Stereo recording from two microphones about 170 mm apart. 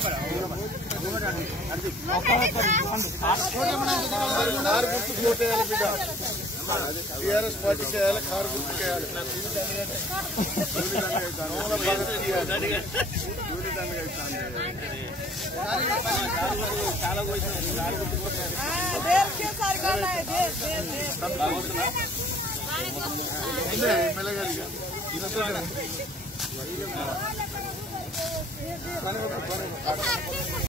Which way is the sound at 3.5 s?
Centre (ahead or behind).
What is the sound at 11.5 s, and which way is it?
Speech, 5° left (ahead or behind).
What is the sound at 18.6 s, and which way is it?
Speech, centre (ahead or behind).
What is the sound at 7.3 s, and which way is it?
Speech, 5° left (ahead or behind).